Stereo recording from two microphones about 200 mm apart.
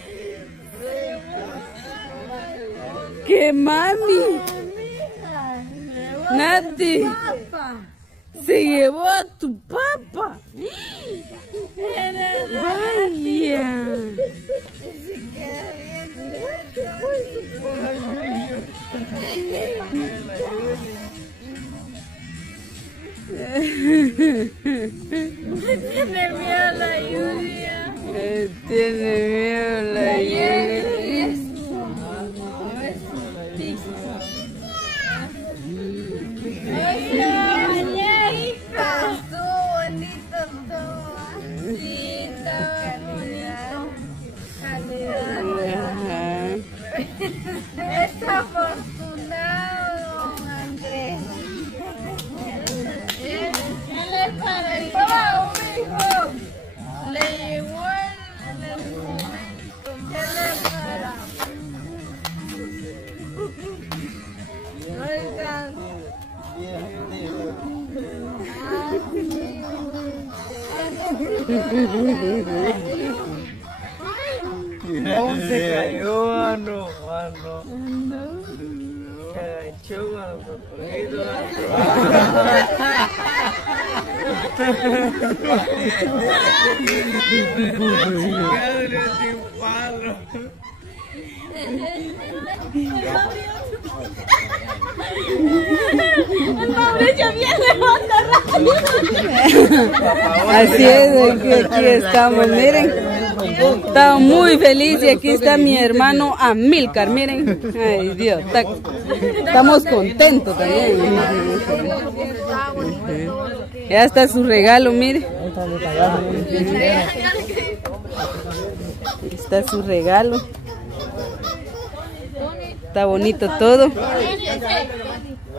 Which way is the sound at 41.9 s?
25° left (ahead or behind).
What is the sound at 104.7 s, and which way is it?
A man's voice, centre (ahead or behind).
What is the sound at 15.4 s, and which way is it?
Music, 15° right (ahead or behind).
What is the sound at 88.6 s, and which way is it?
A man's voice, 50° left (ahead or behind).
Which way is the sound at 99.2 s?
30° right (ahead or behind).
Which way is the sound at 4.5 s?
60° right (ahead or behind).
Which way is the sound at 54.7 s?
5° right (ahead or behind).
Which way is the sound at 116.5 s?
55° left (ahead or behind).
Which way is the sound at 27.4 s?
50° right (ahead or behind).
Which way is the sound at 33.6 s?
25° right (ahead or behind).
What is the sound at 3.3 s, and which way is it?
A woman's voice, 10° left (ahead or behind).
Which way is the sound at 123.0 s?
Centre (ahead or behind).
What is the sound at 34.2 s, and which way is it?
Children playing, 55° left (ahead or behind).